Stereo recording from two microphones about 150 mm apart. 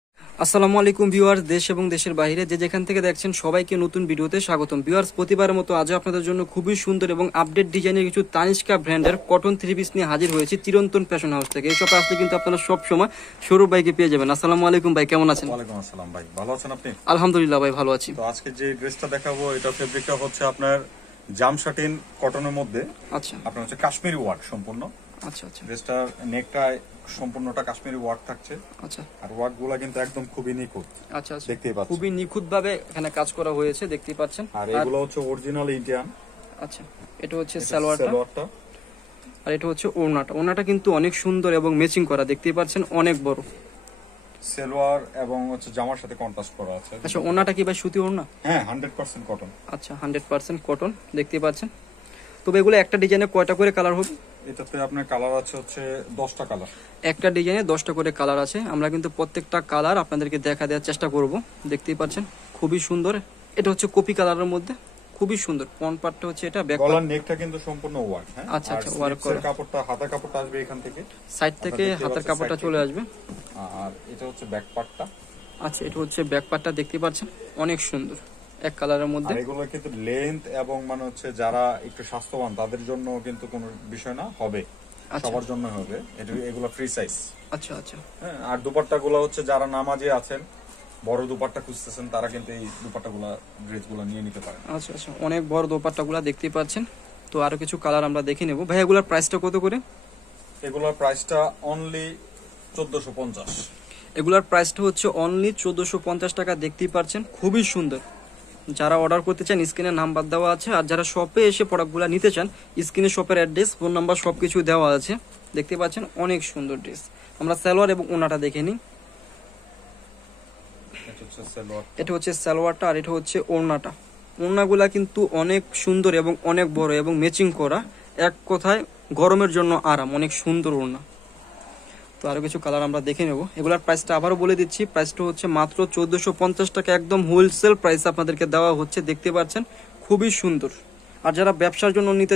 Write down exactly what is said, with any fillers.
আসসালামু আলাইকুম ভিউয়ার্স, দেশ এবং দেশের বাইরে যে যেখান থেকে দেখছেন সবাইকে নতুন ভিডিওতে স্বাগতম। ভিউয়ার্স, প্রতিবারের মতো আজও আপনাদের জন্য খুবই সুন্দর এবং আপডেট ডিজাইনের কিছু তানিষ্কা ব্র্যান্ডের কটন থ্রি পিস নিয়ে হাজির হয়েছি চিরন্তন ফ্যাশন হাউস থেকে। এই শপে আসলে কিন্তু আপনারা সব সময় সৌরভ ভাইকে পেয়ে যাবেন। আসসালামু আলাইকুম ভাই, কেমন আছেন? ওয়ালাইকুম আসসালাম ভাই, ভালো আছেন আপনি? আলহামদুলিল্লাহ ভাই, ভালো আছি। তো আজকে যে ড্রেসটা দেখাবো এটা ফেব্রিকটা হচ্ছে আপনার জামশাটিন কটনের মধ্যে। আচ্ছা, আপনার হচ্ছে কাশ্মীরি ওয়ার্ক সম্পূর্ণ। আচ্ছা আচ্ছা, ড্রেসটার নেকটা সম্পূর্ণটা কাশ্মীরি ওয়ার্ক থাকছে। আচ্ছা, আর ওয়ার্ক গুলা কিন্তু একদম খুবই নিখুঁত। আচ্ছা আচ্ছা, দেখতেই পাচ্ছেন খুবই নিখুঁত ভাবে এখানে কাজ করা হয়েছে, দেখতেই পাচ্ছেন। আর এগুলো হচ্ছে অরিজিনাল ইন্ডিয়ান। আচ্ছা, এটা হচ্ছে সালোয়ারটা, আর এটা হচ্ছে ওড়নাটা। ওড়নাটা কিন্তু অনেক সুন্দর এবং ম্যাচিং করা, দেখতেই পাচ্ছেন অনেক বড়। সালোয়ার এবং হচ্ছে জামার সাথে কন্ট্রাস্ট করা আছে। আচ্ছা, ওড়নাটা কি ভাই সুতি ওড়না? হ্যাঁ, হান্ড্রেড পার্সেন্ট কটন। আচ্ছা, হান্ড্রেড পার্সেন্ট কটন, দেখতেই পাচ্ছেন। তবে এগুলো একটা ডিজাইনে কয়টা করে কালার হবে? এটাতে আপনার কালার আছে হচ্ছে দশটা কালার। একটা ডিজাইনে দশটা করে কালার আছে। আমরা কিন্তু প্রত্যেকটা কালার আপনাদেরকে দেখা দেওয়ার চেষ্টা করব। দেখতেই পাচ্ছেন খুবই সুন্দর। এটা হচ্ছে কপি কালারের মধ্যে, খুবই সুন্দর। ফ্রন্ট পার্টটা হচ্ছে এটা, ব্যাক গলার নেকটা কিন্তু সম্পূর্ণ ওয়ার্ক। হ্যাঁ, আচ্ছা আচ্ছা, ওয়ার্ক করা। কাপড়টা হাতার কাপড়টা আসবে এখান থেকে, সাইড থেকে হাতার কাপড়টা চলে আসবে। আর এটা হচ্ছে ব্যাক পার্টটা। আচ্ছা, এটা হচ্ছে ব্যাক পার্টটা, দেখতেই পাচ্ছেন অনেক সুন্দর এক কালারের মধ্যে। এগুলো কিন্তু লেন্থ এবং মানে হচ্ছে যারা একটু স্বাস্থ্যবান তাদের জন্য কিন্তু কোনো বিষয় না, হবে সবার জন্য হবে। এটা এগুলো ফ্রি সাইজ। আচ্ছা আচ্ছা, হ্যাঁ। আর দুপাট্টাগুলো হচ্ছে যারা নামাজে আছেন, বড় দুপাট্টা খুঁজতেছেন, তারা কিন্তু এই দুপাট্টাগুলো ড্রেসগুলো নিয়ে নিতে পারেন। আচ্ছা আচ্ছা, অনেক বড় দুপাট্টাগুলো দেখতেই পাচ্ছেন। তো আরো কিছু কালার আমরা দেখে নেব। ভাই, এগুলোর প্রাইসটা কত করে? এগুলোর প্রাইসটা অনলি চোদ্দশো পঞ্চাশ। এগুলোর প্রাইসটা হচ্ছে অনলি চোদ্দশো পঞ্চাশ টাকা, দেখতেই পাচ্ছেন খুবই সুন্দর। যারা অর্ডার করতে চান স্ক্রিনে নাম্বার দেওয়া আছে, আর যারা শপে এসে প্রোডাক্টগুলো নিতে চান স্ক্রিনে শপের অ্যাড্রেস, ফোন নাম্বার সবকিছু দেওয়া আছে। দেখতে পাচ্ছেন অনেক সুন্দর ড্রেস। আমরা সালোয়ার এবং ওনাটা দেখে নিই। এটা হচ্ছে সালোয়ারটা, আর এটা হচ্ছে ওড়নাটা। ওড়নাগুলা কিন্তু অনেক সুন্দর এবং অনেক বড় এবং ম্যাচিং করা। এক কথায় গরমের জন্য আরাম, অনেক সুন্দর ওড়না। তো আরো কিছু কালার আমরা দেখে নেব। এগুলার প্রাইসটা আবারও বলে দিচ্ছি, প্রাইসটা হচ্ছে মাত্র চোদ্দশো পঞ্চাশ টাকা, একদম হোলসেল প্রাইস আপনাদেরকে দেওয়া হচ্ছে। দেখতে পাচ্ছেন খুবই সুন্দর। আর যারা ব্যবসার জন্য নিতে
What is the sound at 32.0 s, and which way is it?
Speech, centre (ahead or behind).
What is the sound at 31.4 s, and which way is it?
Speech, 25° right (ahead or behind).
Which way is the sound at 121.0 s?
10° right (ahead or behind).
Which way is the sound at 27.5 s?
20° right (ahead or behind).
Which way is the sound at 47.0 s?
Centre (ahead or behind).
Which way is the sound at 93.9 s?
25° right (ahead or behind).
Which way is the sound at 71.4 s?
Centre (ahead or behind).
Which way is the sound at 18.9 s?
25° right (ahead or behind).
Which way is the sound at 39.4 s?
5° left (ahead or behind).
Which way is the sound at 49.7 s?
Centre (ahead or behind).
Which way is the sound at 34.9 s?
15° right (ahead or behind).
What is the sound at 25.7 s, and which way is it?
Speech, 25° right (ahead or behind).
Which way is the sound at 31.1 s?
5° left (ahead or behind).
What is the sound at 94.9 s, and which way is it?
Speech, centre (ahead or behind).